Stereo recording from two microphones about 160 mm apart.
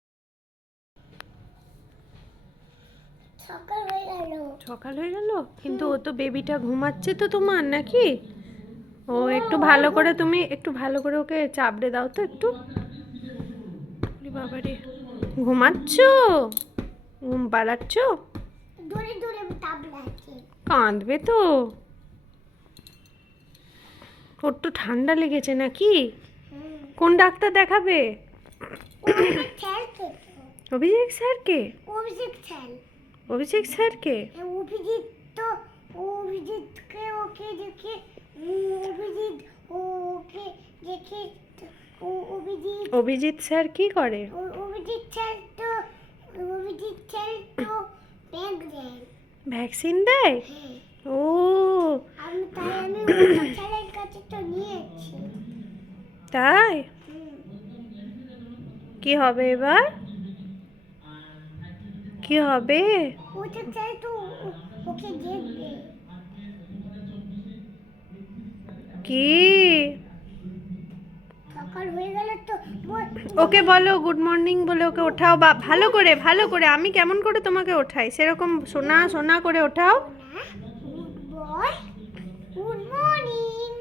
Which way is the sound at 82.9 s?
10° right (ahead or behind).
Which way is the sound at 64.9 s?
15° right (ahead or behind).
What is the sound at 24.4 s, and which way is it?
A woman's voice, 5° right (ahead or behind).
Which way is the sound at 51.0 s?
Centre (ahead or behind).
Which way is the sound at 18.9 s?
10° right (ahead or behind).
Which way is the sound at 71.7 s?
5° right (ahead or behind).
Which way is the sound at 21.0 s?
5° right (ahead or behind).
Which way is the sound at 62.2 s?
5° right (ahead or behind).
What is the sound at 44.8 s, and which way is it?
Child singing, 10° right (ahead or behind).